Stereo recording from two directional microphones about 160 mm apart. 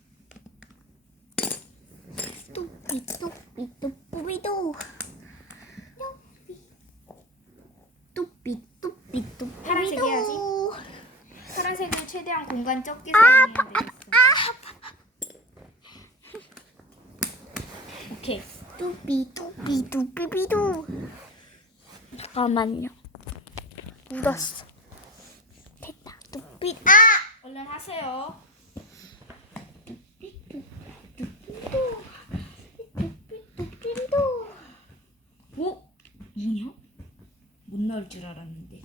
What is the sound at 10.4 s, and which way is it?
Babbling, 25° left (ahead or behind).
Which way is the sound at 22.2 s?
40° left (ahead or behind).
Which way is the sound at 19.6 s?
25° left (ahead or behind).